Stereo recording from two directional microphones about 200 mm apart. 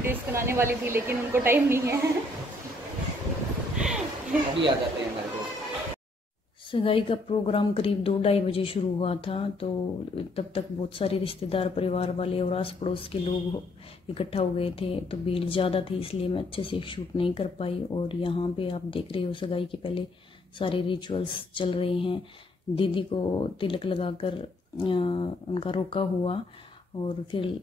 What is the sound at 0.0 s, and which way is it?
A woman's voice, 10° right (ahead or behind).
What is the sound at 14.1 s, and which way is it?
Speech, 25° left (ahead or behind).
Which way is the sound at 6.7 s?
25° left (ahead or behind).